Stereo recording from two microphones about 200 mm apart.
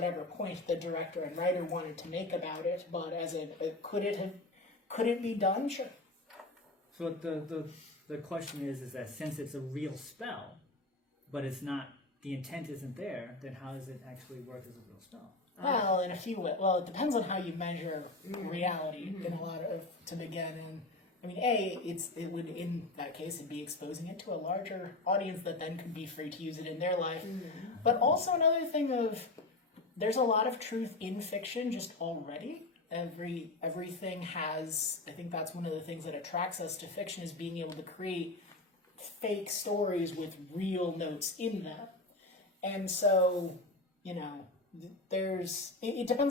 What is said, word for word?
whatever point the director and writer wanted to make about it, but as a, a could it have, could it be done? Sure. So the, the, the question is, is that since it's a real spell, but it's not, the intent isn't there, then how does it actually work as a real spell? Well, in a few ways. Well, it depends on how you measure reality mm-hmm. in a lot of, to begin. And I mean, A, it's it would, in that case, it'd be exposing it to a larger audience that then could be free to use it in their life. Mm-hmm. But also another thing of, there's a lot of truth in fiction just already. Every Everything has, I think that's one of the things that attracts us to fiction, is being able to create fake stories with real notes in them. And so, you know, there's, it, it depends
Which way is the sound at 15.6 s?
35° left (ahead or behind).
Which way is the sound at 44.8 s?
35° left (ahead or behind).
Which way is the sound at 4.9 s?
35° left (ahead or behind).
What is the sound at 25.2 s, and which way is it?
Speech, 35° left (ahead or behind).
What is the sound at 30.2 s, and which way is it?
Speech, 35° left (ahead or behind).